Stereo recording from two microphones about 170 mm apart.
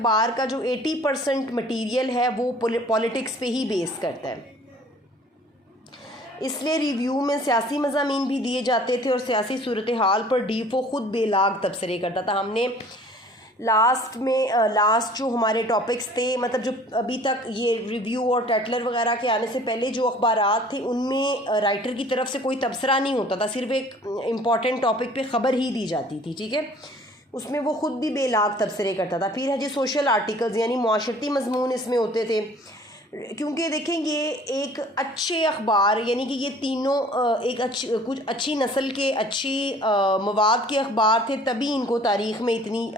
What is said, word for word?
बार का जो अस्सी परसेंट मटीरियल है वो पॉलिटिक्स पे ही बेस करता है, इसलिए रिव्यू में सियासी मज़ामीन भी दिए जाते थे और सियासी सूरत हाल पर डीफो ख़ुद बेलाग तबसरे करता था। हमने लास्ट में लास्ट जो हमारे टॉपिक्स थे, मतलब जो अभी तक ये रिव्यू और टैटलर वगैरह के आने से पहले जो अखबारात थे उनमें राइटर की तरफ से कोई तबसरा नहीं होता था, सिर्फ एक इम्पॉर्टेंट टॉपिक पे ख़बर ही दी जाती थी, ठीक है। उसमें वो ख़ुद भी बेलाग तबसरे करता था। फिर है जी सोशल आर्टिकल्स, यानी मुआशरती मज़मून इसमें होते थे, क्योंकि देखें ये एक अच्छे अखबार, यानी कि ये तीनों एक अच्छी कुछ अच्छी नस्ल के अच्छी मवाद के अखबार थे, तभी इनको तारीख़ में इतनी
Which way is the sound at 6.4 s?
20° left (ahead or behind).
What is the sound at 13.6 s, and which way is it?
A woman's voice, 20° left (ahead or behind).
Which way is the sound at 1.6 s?
Centre (ahead or behind).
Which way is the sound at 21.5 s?
30° left (ahead or behind).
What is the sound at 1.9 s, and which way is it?
A woman's voice, 20° left (ahead or behind).